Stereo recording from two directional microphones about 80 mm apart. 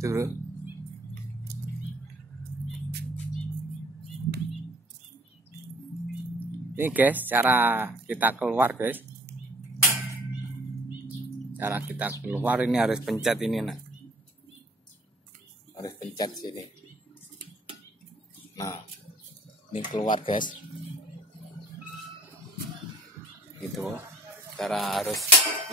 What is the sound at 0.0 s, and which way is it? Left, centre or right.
Speech, right.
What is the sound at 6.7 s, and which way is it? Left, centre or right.
Speech, right.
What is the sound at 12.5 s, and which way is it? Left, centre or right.
Speech, centre.